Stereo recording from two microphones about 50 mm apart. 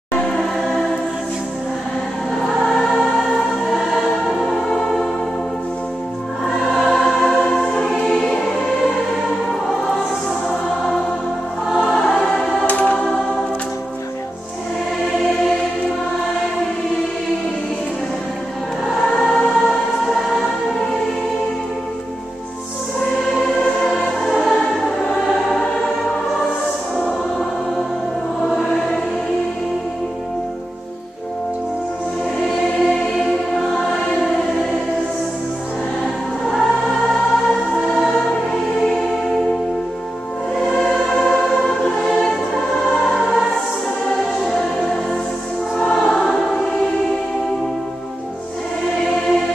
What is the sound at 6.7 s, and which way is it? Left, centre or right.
Music, centre.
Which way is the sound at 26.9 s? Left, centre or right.
Centre.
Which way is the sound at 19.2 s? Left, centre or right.
Centre.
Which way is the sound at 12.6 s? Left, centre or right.
Left.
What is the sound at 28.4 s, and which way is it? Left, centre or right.
Choir, centre.